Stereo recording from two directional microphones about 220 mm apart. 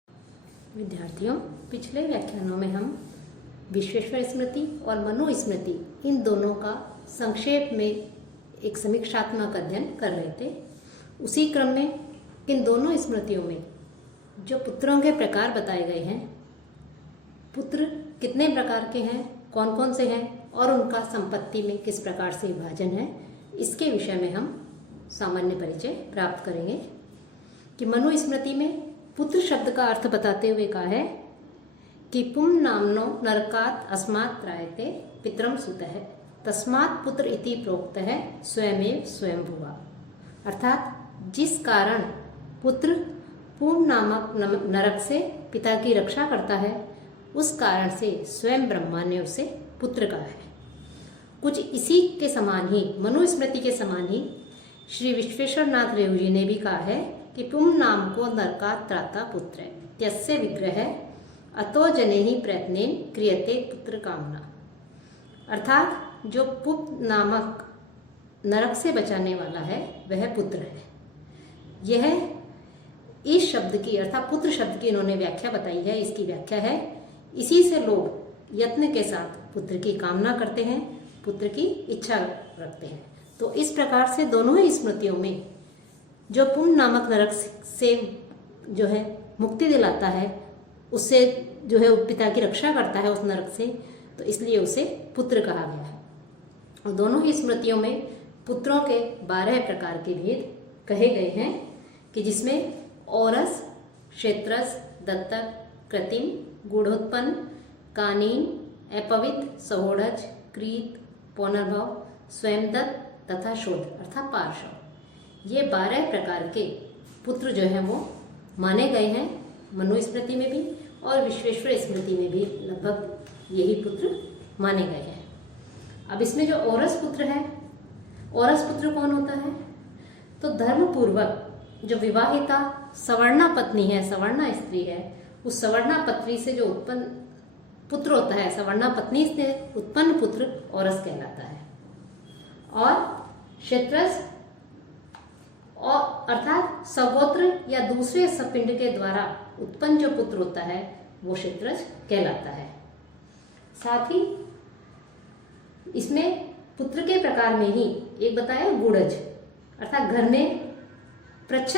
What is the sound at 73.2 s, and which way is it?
A woman's voice, 50° left (ahead or behind).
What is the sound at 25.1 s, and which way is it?
A woman's voice, 50° left (ahead or behind).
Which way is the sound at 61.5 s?
50° left (ahead or behind).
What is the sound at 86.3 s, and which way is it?
A woman's voice, 50° left (ahead or behind).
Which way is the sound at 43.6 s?
50° left (ahead or behind).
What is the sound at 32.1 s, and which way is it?
A woman's voice, 50° left (ahead or behind).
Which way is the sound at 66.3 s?
50° left (ahead or behind).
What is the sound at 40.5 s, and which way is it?
A woman's voice, 50° left (ahead or behind).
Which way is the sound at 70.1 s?
55° left (ahead or behind).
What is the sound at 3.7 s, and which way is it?
A woman's voice, 50° left (ahead or behind).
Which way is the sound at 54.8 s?
55° left (ahead or behind).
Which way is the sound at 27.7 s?
50° left (ahead or behind).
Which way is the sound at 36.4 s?
50° left (ahead or behind).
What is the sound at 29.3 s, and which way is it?
A woman's voice, 50° left (ahead or behind).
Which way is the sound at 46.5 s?
45° left (ahead or behind).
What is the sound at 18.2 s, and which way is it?
A woman's voice, 50° left (ahead or behind).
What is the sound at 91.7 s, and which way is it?
A woman's voice, 45° left (ahead or behind).